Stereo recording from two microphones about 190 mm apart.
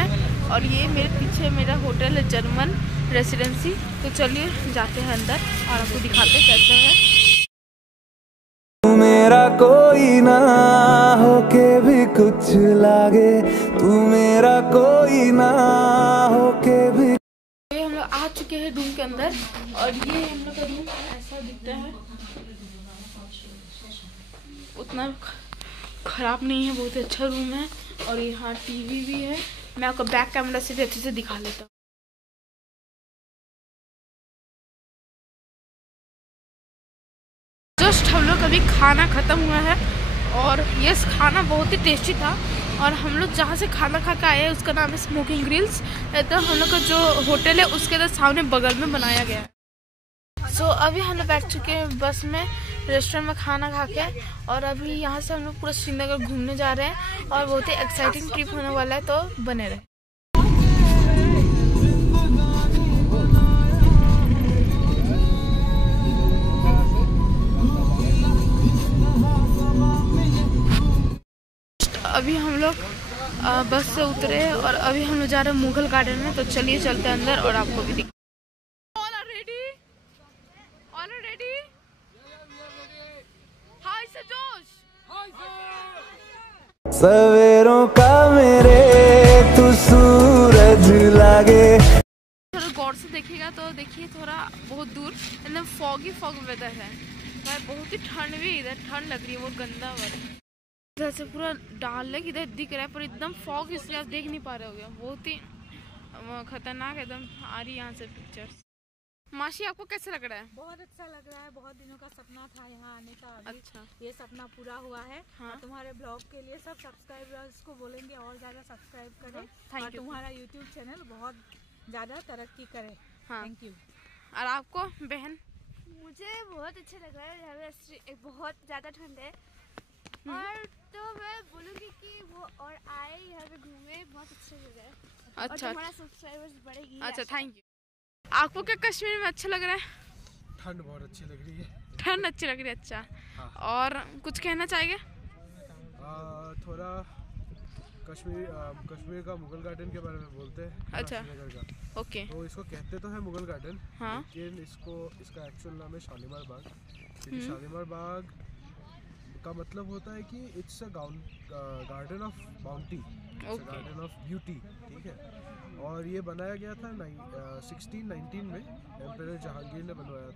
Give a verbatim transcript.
और ये मेरे पीछे मेरा होटल है जर्मन रेसिडेंसी। तो चलिए जाते हैं अंदर और आपको दिखाते हैं कैसा है। मेरा कोई ना होके भी कुछ लागे, तू मेरा कोई ना होके भी। हम लोग आ चुके हैं रूम के अंदर और ये हम लोग का रूम ऐसा दिखता है, उतना खराब नहीं है, बहुत अच्छा रूम है। और यहाँ टीवी भी है, मैं आपको बैक कैमरा से भी अच्छे से दिखा लेता हूँ। जस्ट हम लोग अभी खाना ख़त्म हुआ है और ये खाना बहुत ही टेस्टी था। और हम लोग जहाँ से खाना खा के आए हैं उसका नाम है स्मोकिंग ग्रिल्स। तो हम लोग का जो होटल है उसके अंदर सामने बगल में बनाया गया है। सो so, अभी हम लोग बैठ चुके हैं बस में, रेस्टोरेंट में खाना खा के। और अभी यहाँ से हम लोग पूरा श्रीनगर घूमने जा रहे हैं और बहुत ही एक्साइटिंग ट्रिप होने वाला है, तो बने रहे। अभी हम लोग बस से उतरे और अभी हम लोग जा रहे हैं मुगल गार्डन में। तो चलिए चलते हैं अंदर और आपको भी दिखा। सवेरों का मेरे तू सूरज लागे। थोड़ा गौर से देखिएगा तो देखिए थोड़ा बहुत दूर एकदम फॉगी फॉग वेदर है, बहुत ही ठंड भी, इधर ठंड लग रही है, बहुत गंदा वेदर। इधर से पूरा डाल लेक इधर दिख रहा है पर एकदम फॉग, इसलिए आप देख नहीं पा रहे होगे, बहुत ही खतरनाक एकदम आ रही है यहाँ से पिक्चर्स। मासी आपको कैसा लग रहा है? बहुत अच्छा लग रहा है, बहुत दिनों का सपना था यहाँ आने का, अभी अच्छा ये सपना पूरा हुआ है। हाँ? तुम्हारे ब्लॉग के लिए सब सब्सक्राइबर्स को बोलेंगे और ज़्यादा सब्सक्राइब करें। हाँ, और तुम्हारा यूट्यूब चैनल बहुत ज़्यादा तरक्की करे। हाँ, थैंक यू। और आपको बहन? मुझे बहुत अच्छा लग रहा है, यहाँ बहुत ज़्यादा ठंड है और तो मैं बोलूँगी कि वो और आए यहाँ पे घूमे, बहुत अच्छा लग रहा है। अच्छा, और तुम्हारा सब्सक्राइबर्स बढ़ेगी। अच्छा, थैंक यू। आपको क्या कश्मीर में अच्छा लग रहा है? ठंड बहुत अच्छी लग रही है। ठंड अच्छी लग रही है, अच्छा। हाँ। और कुछ कहना चाहिए? थोड़ा कश्मीर कश्मीर का मुगल गार्डन के बारे में बोलते हैं। अच्छा, ओके। तो इसको कहते तो है मुगल गार्डन, हाँ, लेकिन इसको इसका एक्चुअल नाम है शालीमार बाग। क्योंकि शालीमार बाग का मतलब होता है कि it's a garden of bounty, garden of beauty, ठीक है। और ये बनाया गया था सिक्सटीन नाइनटीन में, एम्परर जहांगीर ने बनवाया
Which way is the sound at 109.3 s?
Centre (ahead or behind).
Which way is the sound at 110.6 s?
20° left (ahead or behind).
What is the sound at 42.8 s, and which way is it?
A woman's voice, centre (ahead or behind).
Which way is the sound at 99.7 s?
55° left (ahead or behind).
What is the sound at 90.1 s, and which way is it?
Music, centre (ahead or behind).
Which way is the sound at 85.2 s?
40° left (ahead or behind).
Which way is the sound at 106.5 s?
5° left (ahead or behind).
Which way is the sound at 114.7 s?
Centre (ahead or behind).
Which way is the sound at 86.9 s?
Centre (ahead or behind).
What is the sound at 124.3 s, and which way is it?
Speech, centre (ahead or behind).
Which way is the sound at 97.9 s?
5° left (ahead or behind).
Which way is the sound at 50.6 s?
5° right (ahead or behind).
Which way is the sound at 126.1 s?
10° left (ahead or behind).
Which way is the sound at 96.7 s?
65° left (ahead or behind).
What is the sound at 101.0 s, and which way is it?
Speech, 10° left (ahead or behind).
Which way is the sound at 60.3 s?
Centre (ahead or behind).